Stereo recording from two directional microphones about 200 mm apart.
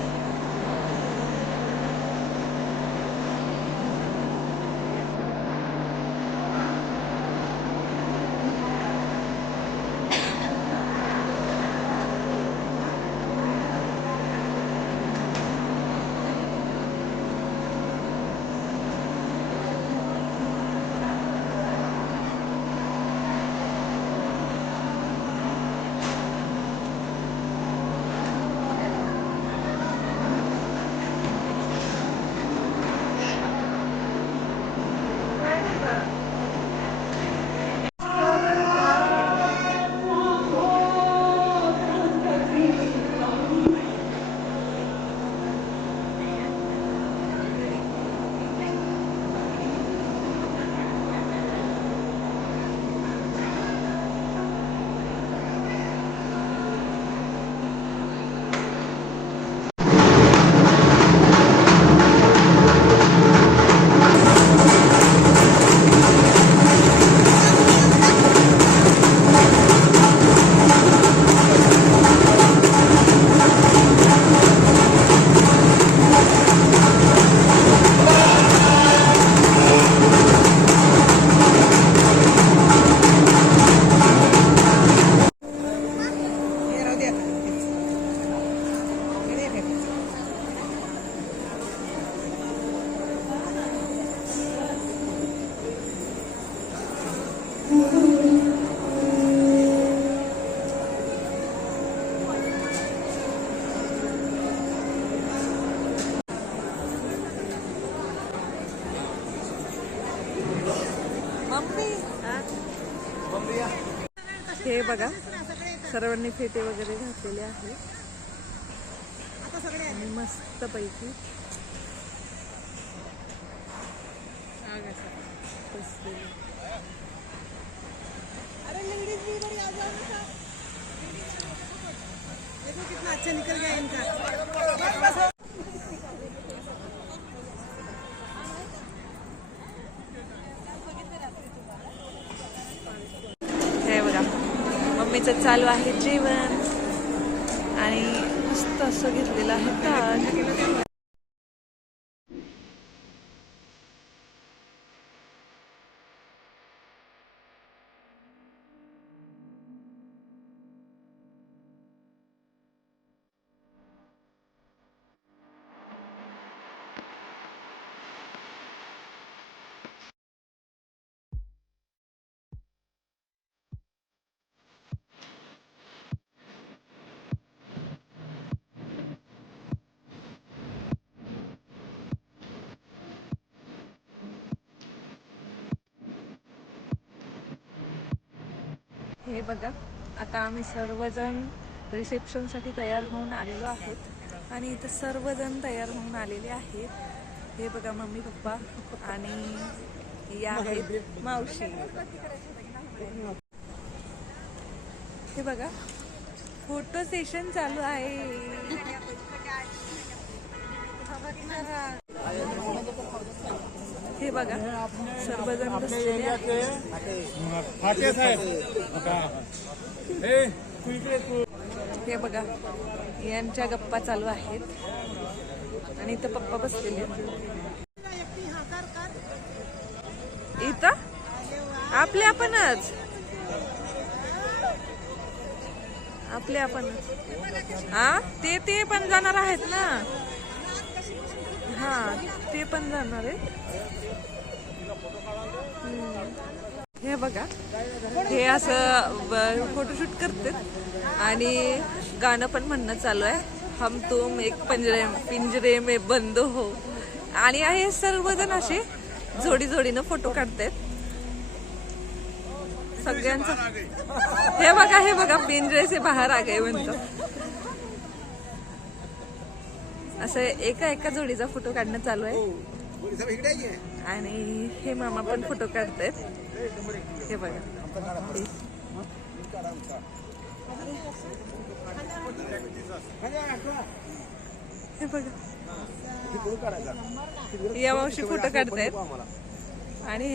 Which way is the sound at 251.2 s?
5° right (ahead or behind).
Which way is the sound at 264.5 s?
5° right (ahead or behind).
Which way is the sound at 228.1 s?
65° right (ahead or behind).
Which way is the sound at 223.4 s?
5° right (ahead or behind).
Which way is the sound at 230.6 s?
5° right (ahead or behind).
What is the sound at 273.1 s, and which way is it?
Speech, 55° right (ahead or behind).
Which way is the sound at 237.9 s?
Centre (ahead or behind).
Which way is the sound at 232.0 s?
5° right (ahead or behind).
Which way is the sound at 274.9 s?
Centre (ahead or behind).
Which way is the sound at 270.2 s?
5° right (ahead or behind).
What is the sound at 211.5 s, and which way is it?
Speech, 10° right (ahead or behind).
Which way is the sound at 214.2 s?
Centre (ahead or behind).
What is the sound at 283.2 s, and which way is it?
Speech, 50° left (ahead or behind).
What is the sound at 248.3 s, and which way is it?
A man's voice, centre (ahead or behind).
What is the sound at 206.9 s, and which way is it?
Speech, centre (ahead or behind).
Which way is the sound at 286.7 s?
10° right (ahead or behind).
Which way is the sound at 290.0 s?
Centre (ahead or behind).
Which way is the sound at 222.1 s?
Centre (ahead or behind).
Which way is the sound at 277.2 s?
10° right (ahead or behind).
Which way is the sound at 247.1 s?
15° right (ahead or behind).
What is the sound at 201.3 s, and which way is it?
Speech, 5° left (ahead or behind).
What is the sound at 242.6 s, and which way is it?
Speech, 5° right (ahead or behind).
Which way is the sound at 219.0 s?
55° left (ahead or behind).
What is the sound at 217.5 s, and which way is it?
Speech, 45° left (ahead or behind).